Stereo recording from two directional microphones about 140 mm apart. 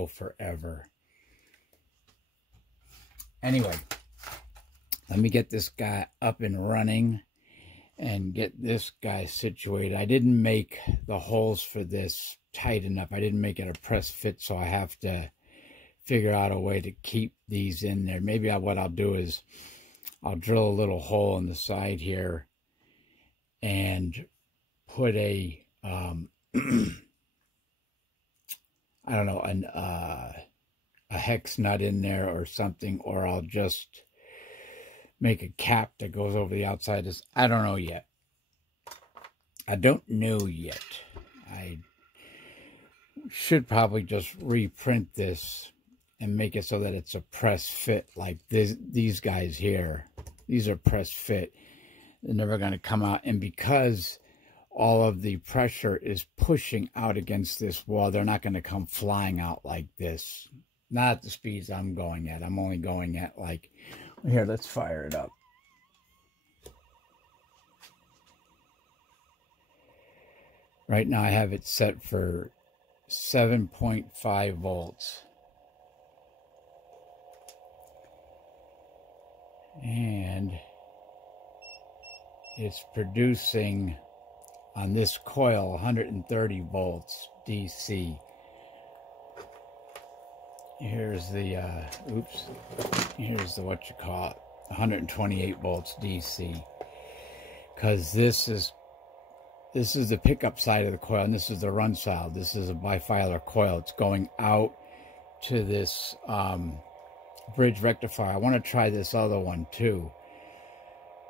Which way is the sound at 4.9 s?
75° left (ahead or behind).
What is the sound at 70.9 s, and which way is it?
Speech, 70° left (ahead or behind).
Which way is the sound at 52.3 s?
30° left (ahead or behind).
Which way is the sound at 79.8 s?
75° left (ahead or behind).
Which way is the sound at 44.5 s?
65° left (ahead or behind).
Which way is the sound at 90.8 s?
80° left.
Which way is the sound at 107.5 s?
55° left (ahead or behind).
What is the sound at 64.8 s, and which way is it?
Speech, 5° left (ahead or behind).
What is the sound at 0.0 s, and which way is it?
Speech, 65° left (ahead or behind).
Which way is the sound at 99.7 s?
60° left (ahead or behind).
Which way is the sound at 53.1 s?
55° left (ahead or behind).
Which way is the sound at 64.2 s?
25° left (ahead or behind).